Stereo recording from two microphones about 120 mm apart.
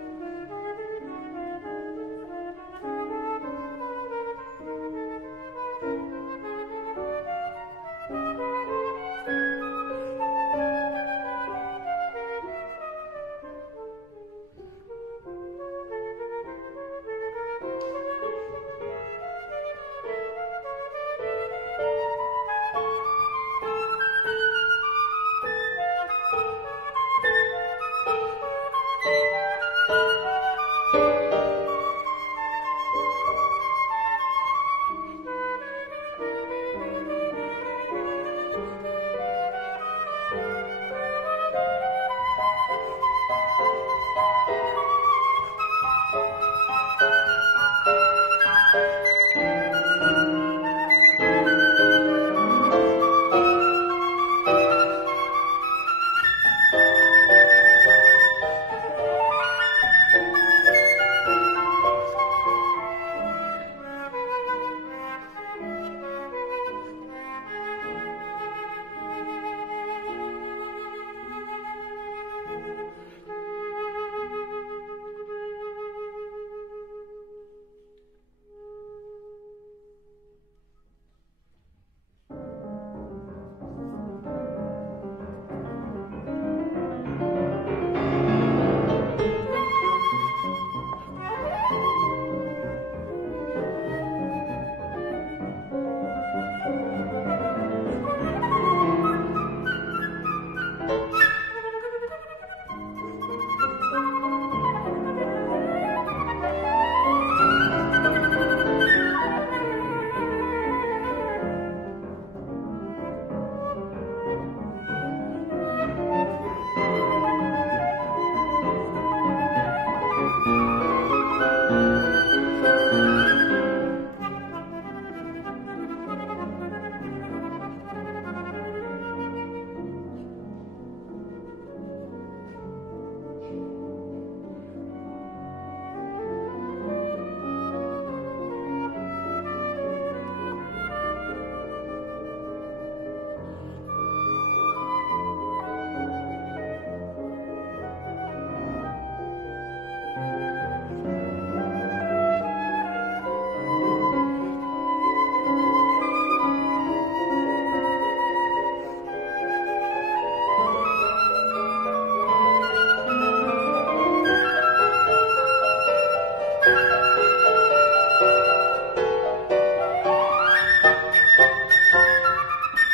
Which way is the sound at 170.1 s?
40° left (ahead or behind).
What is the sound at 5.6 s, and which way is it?
Music, 30° left (ahead or behind).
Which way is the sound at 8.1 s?
25° left (ahead or behind).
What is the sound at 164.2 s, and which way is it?
Music, 30° left (ahead or behind).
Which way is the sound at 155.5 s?
30° left (ahead or behind).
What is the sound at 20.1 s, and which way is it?
Music, 30° left (ahead or behind).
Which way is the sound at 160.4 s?
25° left (ahead or behind).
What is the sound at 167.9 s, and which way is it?
Music, 40° left (ahead or behind).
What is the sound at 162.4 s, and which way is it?
Music, 40° left (ahead or behind).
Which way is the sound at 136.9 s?
50° left (ahead or behind).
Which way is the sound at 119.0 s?
15° left (ahead or behind).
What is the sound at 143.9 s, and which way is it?
Music, 55° left (ahead or behind).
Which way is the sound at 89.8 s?
Centre (ahead or behind).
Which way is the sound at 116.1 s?
Centre (ahead or behind).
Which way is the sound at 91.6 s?
30° left (ahead or behind).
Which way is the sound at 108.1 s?
15° left (ahead or behind).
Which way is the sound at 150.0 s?
15° left (ahead or behind).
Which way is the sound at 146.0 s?
Centre (ahead or behind).